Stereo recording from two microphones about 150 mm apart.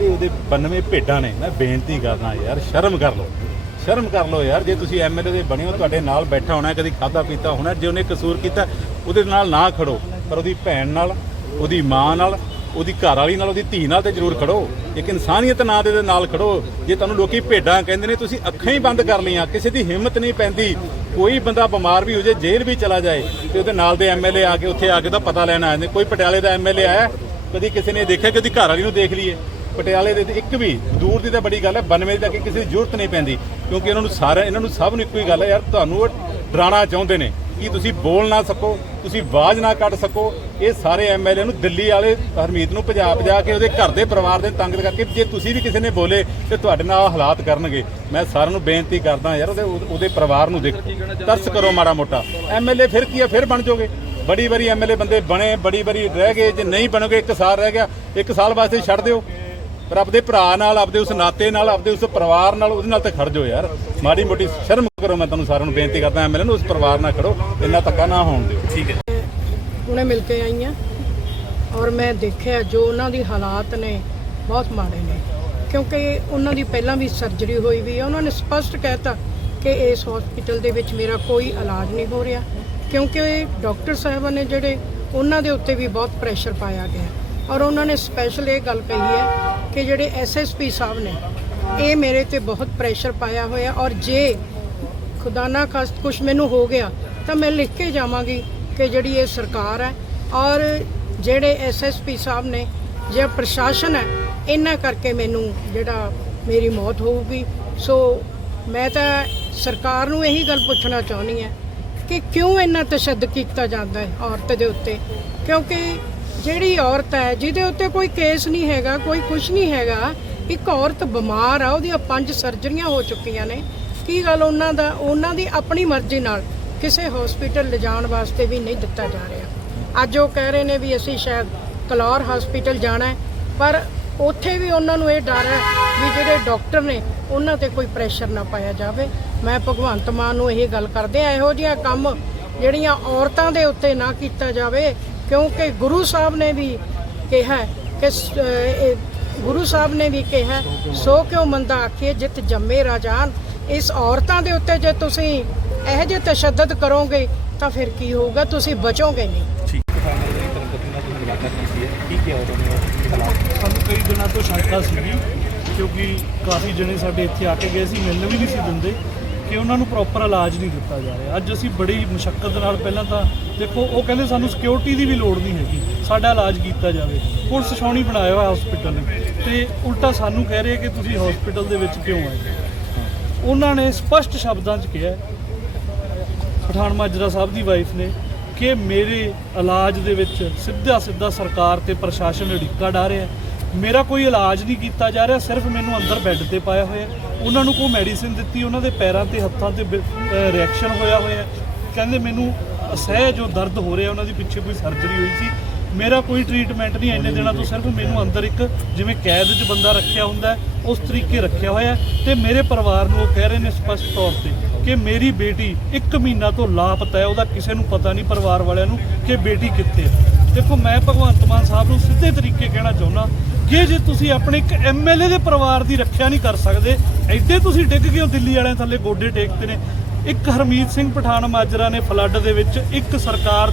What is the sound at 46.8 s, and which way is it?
Speech, 10° right (ahead or behind).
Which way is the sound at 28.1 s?
5° left (ahead or behind).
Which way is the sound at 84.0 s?
10° right (ahead or behind).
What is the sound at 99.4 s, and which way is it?
Speech, 5° right (ahead or behind).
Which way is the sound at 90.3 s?
45° right (ahead or behind).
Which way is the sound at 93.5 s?
10° right (ahead or behind).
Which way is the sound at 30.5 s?
5° right (ahead or behind).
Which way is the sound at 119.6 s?
Centre (ahead or behind).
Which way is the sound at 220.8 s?
5° right (ahead or behind).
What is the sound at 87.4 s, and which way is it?
Speech, 10° right (ahead or behind).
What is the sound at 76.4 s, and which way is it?
Speech, 5° right (ahead or behind).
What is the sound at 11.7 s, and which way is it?
Speech, 5° right (ahead or behind).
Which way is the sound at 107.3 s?
40° right (ahead or behind).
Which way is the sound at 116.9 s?
5° right (ahead or behind).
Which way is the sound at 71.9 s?
10° right (ahead or behind).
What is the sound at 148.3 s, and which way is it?
Speech, 10° right (ahead or behind).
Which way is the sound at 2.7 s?
5° right (ahead or behind).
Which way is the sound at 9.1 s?
5° right (ahead or behind).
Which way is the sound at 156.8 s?
15° right (ahead or behind).